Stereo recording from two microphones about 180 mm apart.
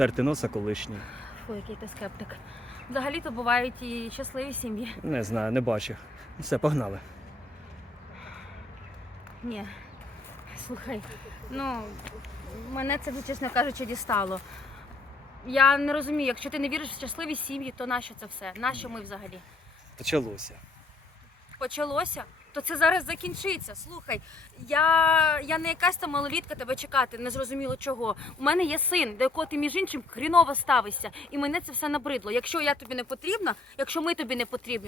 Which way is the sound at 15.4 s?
Centre (ahead or behind).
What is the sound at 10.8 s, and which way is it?
Speech, 5° left (ahead or behind).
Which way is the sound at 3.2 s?
Centre (ahead or behind).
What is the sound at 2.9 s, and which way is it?
Speech, 10° right (ahead or behind).